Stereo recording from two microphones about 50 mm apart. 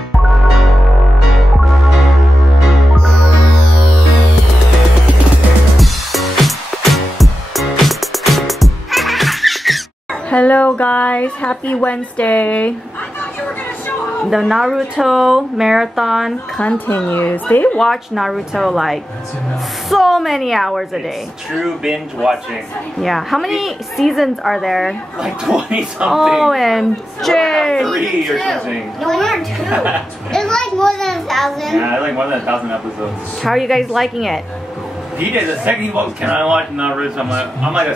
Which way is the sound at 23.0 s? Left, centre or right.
Centre.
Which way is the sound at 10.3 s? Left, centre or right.
Left.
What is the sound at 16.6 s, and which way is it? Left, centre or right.
Speech, left.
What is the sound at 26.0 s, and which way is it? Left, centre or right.
A woman's voice, centre.